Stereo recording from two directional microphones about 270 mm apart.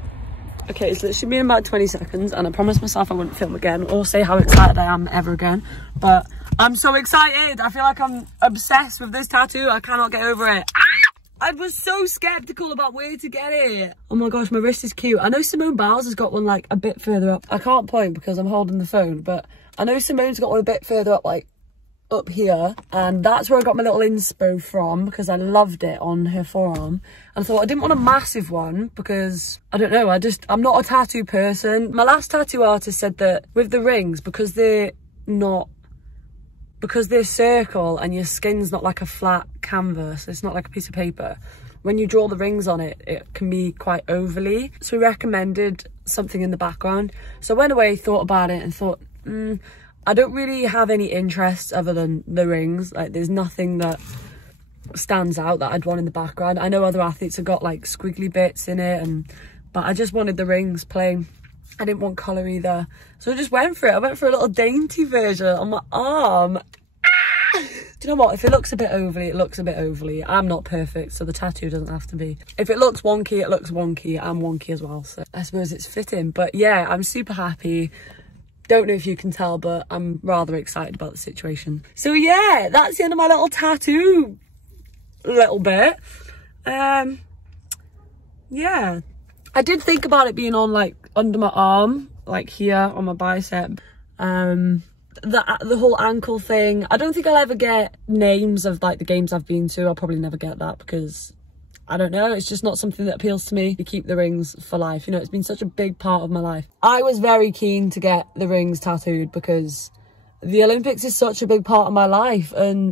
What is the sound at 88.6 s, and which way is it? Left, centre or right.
Speech, centre.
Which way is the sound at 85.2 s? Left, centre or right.
Centre.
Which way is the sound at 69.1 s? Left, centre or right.
Centre.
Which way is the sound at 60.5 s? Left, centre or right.
Centre.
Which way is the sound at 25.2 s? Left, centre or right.
Centre.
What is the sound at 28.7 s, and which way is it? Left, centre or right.
Speech, centre.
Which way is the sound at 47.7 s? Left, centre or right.
Centre.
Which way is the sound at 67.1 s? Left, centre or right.
Centre.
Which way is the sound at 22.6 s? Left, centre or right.
Centre.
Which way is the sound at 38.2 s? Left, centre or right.
Centre.